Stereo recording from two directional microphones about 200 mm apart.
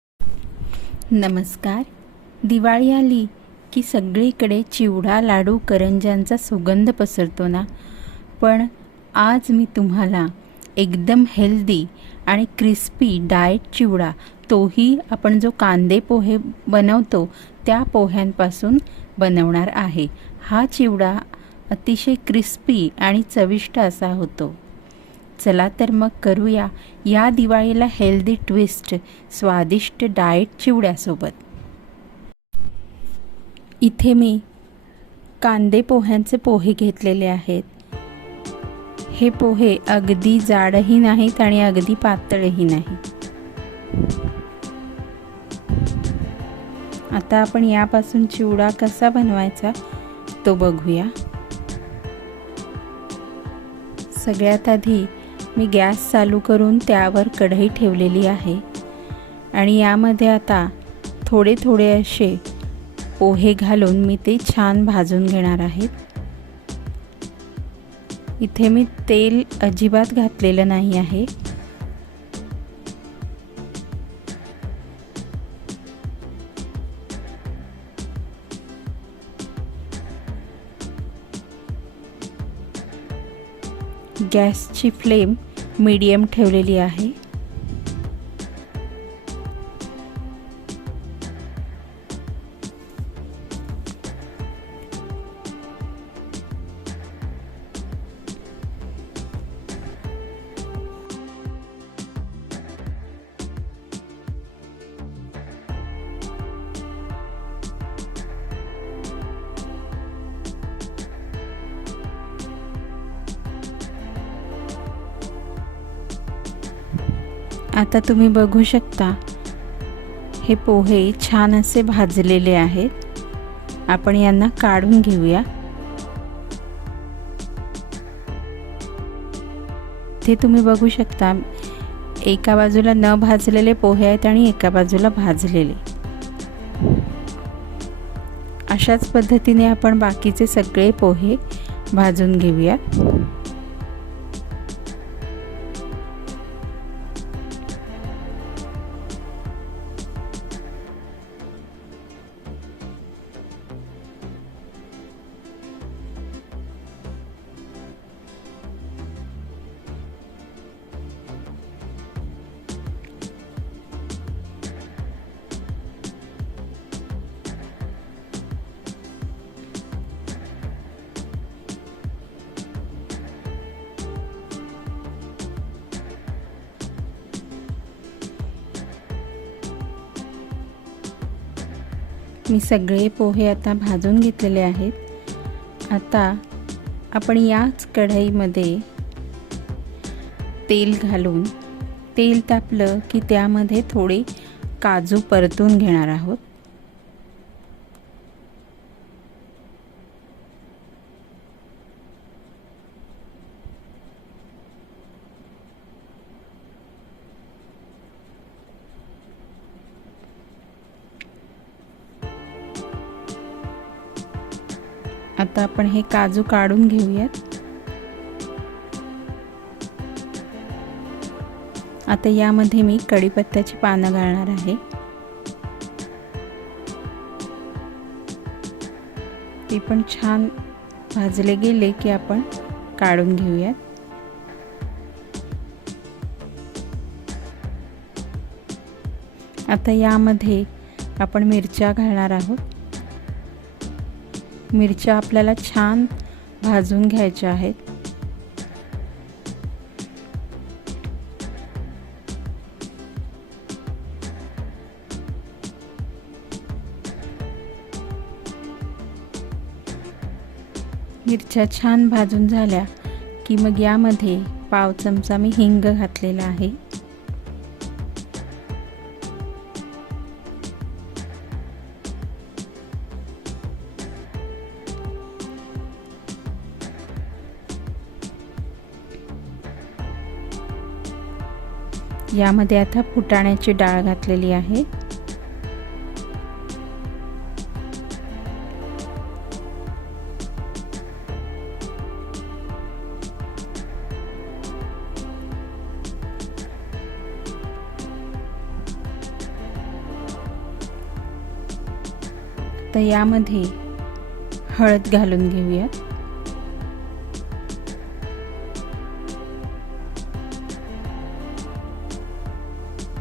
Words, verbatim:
नमस्कार. दिवाळी आली की सगळीकडे चिवडा, लाडू, करंज्यांचा सुगंध पसरतो ना. पण आज मी तुम्हाला एकदम हेल्दी आणि क्रिस्पी डाएट चिवडा, तोही आपण जो कांदे पोहे बनवतो त्या पोह्यांपासून बनवणार आहे. हा चिवडा अतिशय क्रिस्पी आणि चविष्ट असा होतो. चला तर मग करूया या दिवाळीला हेल्दी ट्विस्ट स्वादिष्ट डाएट चिवड्यासोबत. इथे मी कांदे पोह्यांचे पोहे घेतलेले आहेत. हे पोहे अगदी जाडही नाहीत आणि अगदी पातळही नाहीत. आता आपण यापासून चिवडा कसा बनवायचा तो बघूया. सगळ्यात आधी मी गॅस चालू करून त्यावर कढई ठेवलेली आहे आणि यामध्ये आता थोडे थोडे असे पोहे घालून मी ते छान भाजून घेणार आहे. इथे मी तेल अजिबात घातलेलं नाही आहे. गॅसची फ्लेम मीडियम ठेवलेली आहे. आता तुम्ही बघू शकता हे पोहे छान असे भाजलेले आहेत. आपण यांना काढून घेऊया. ते तुम्ही बघू शकता एका बाजूला न भाजलेले पोहे आहेत आणि एका बाजूला भाजलेले. अशाच पद्धतीने आपण बाकीचे सगळे पोहे भाजून घेऊया. मी सगळे पोहे आता भाजून घेतलेले आहेत। आता आपण याच कढईमध्ये तेल घालून तेल तापलं की त्यामध्ये थोडे काजू परतून घेणार आहोत। आता आपण हे काजू काढून घेऊयात। आता यामध्ये मी कढीपत्त्याची पानं घालणार आहे। ते पण छान भाजले गेले की आपण काढून घेऊयात। आता यामध्ये आपण मिरच्या घालणार आहोत। मिरच्या आपल्याला छान भाजून घ्यायच्या आहेत। मिरच्या छान भाजून झाल्या की मग यामध्ये पाव चमचा मी हिंग घातलेला आहे। यामध्ये आता फुटाण्याची डाळ घातलेली आहे। तर यामध्ये हळद घालून घेऊयात।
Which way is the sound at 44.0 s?
Centre (ahead or behind).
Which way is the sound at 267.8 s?
Centre (ahead or behind).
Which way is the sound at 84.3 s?
65° right (ahead or behind).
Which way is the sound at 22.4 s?
60° right (ahead or behind).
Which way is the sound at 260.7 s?
Centre (ahead or behind).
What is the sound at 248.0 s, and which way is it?
Music, centre (ahead or behind).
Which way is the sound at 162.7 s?
Centre (ahead or behind).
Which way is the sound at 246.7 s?
60° right (ahead or behind).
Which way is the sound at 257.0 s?
Centre (ahead or behind).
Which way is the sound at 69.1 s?
65° right (ahead or behind).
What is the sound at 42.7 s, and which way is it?
Speech, centre (ahead or behind).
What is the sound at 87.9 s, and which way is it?
Music, centre (ahead or behind).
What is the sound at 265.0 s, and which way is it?
A woman's voice, 60° right (ahead or behind).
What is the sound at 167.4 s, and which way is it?
Music, centre (ahead or behind).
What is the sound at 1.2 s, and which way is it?
A woman's voice, 55° right (ahead or behind).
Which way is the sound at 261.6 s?
65° right (ahead or behind).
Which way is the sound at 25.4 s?
60° right (ahead or behind).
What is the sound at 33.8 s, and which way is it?
A woman's voice, 50° right (ahead or behind).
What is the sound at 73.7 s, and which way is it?
Music, centre (ahead or behind).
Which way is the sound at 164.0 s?
Centre (ahead or behind).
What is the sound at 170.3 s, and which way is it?
Music, centre (ahead or behind).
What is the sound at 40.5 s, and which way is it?
A woman's voice, 60° right (ahead or behind).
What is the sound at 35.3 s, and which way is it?
A woman's voice, 50° right (ahead or behind).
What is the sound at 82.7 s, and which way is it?
Music, centre (ahead or behind).